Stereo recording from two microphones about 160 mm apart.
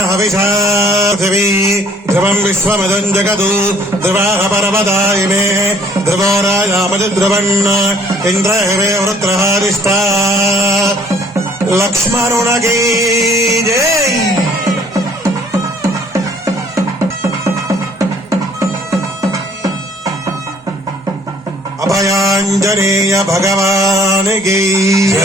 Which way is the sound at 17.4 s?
20° right (ahead or behind).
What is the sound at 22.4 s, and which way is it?
Mantra, 20° right (ahead or behind).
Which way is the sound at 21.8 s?
20° right (ahead or behind).